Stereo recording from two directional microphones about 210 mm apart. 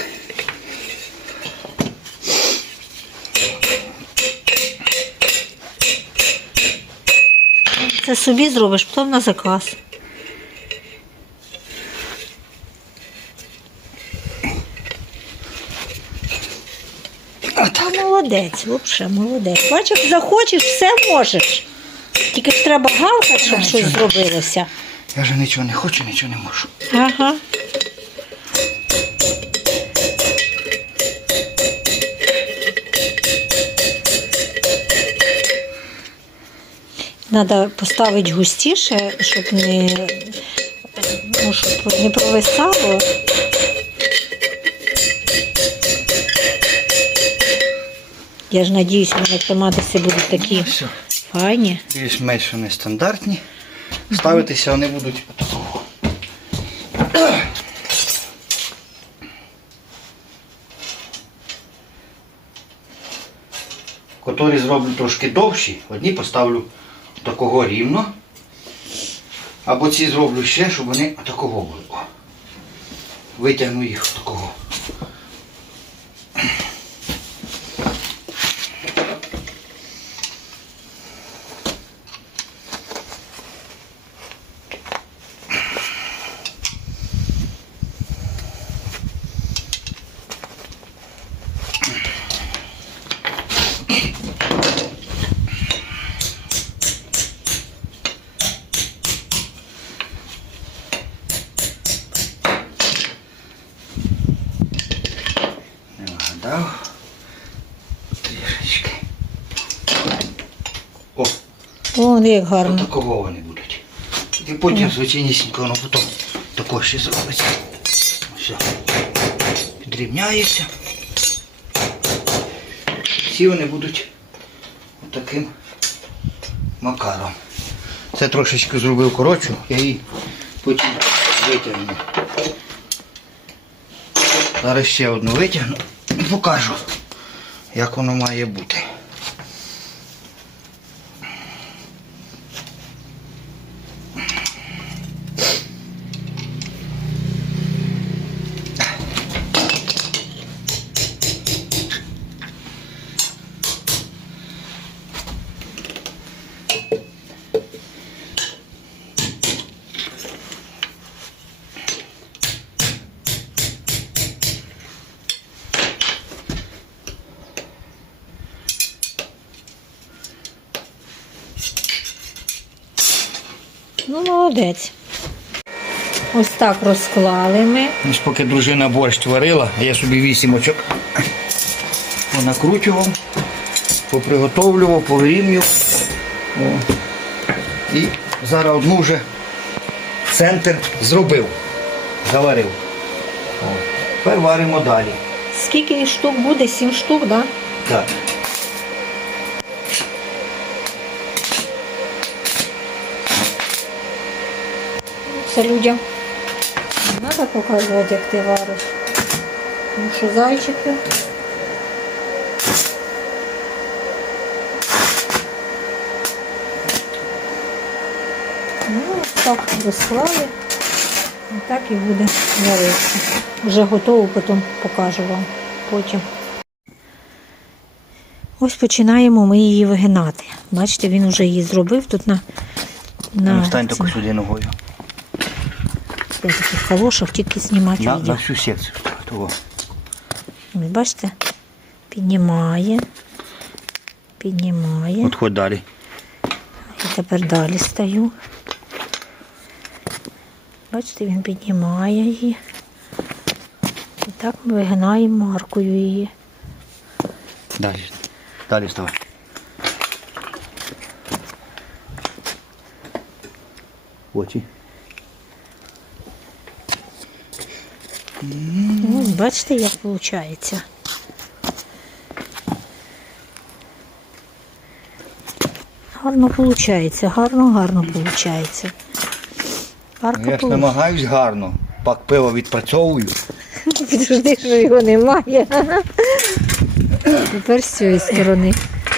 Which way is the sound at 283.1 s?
10° right (ahead or behind).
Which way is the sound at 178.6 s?
30° left (ahead or behind).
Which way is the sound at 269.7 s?
25° right (ahead or behind).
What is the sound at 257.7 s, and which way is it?
Speech, 30° right (ahead or behind).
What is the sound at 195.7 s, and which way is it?
Speech, 5° left (ahead or behind).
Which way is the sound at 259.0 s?
10° left (ahead or behind).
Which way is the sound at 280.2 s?
Centre (ahead or behind).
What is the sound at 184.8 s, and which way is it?
Speech, 10° left (ahead or behind).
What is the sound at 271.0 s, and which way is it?
Walk, 15° right (ahead or behind).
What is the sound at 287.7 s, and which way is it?
Speech, centre (ahead or behind).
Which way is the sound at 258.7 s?
10° right (ahead or behind).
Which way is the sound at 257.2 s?
10° right (ahead or behind).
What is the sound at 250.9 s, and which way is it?
Speech, 5° right (ahead or behind).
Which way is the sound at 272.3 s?
5° right (ahead or behind).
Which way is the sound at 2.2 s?
35° left (ahead or behind).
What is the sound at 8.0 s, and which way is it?
Speech, centre (ahead or behind).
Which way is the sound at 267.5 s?
30° right (ahead or behind).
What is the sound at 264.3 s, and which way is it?
Speech, 30° right (ahead or behind).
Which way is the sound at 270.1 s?
Centre (ahead or behind).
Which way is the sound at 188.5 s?
35° left (ahead or behind).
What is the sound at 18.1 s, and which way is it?
Speech, centre (ahead or behind).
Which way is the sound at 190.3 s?
50° left (ahead or behind).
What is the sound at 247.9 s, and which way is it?
Speech, 5° right (ahead or behind).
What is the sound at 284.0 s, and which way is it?
Speech, centre (ahead or behind).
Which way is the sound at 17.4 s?
30° left (ahead or behind).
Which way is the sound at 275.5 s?
10° right (ahead or behind).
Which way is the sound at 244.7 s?
Centre (ahead or behind).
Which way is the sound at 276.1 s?
5° left (ahead or behind).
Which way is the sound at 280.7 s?
30° right (ahead or behind).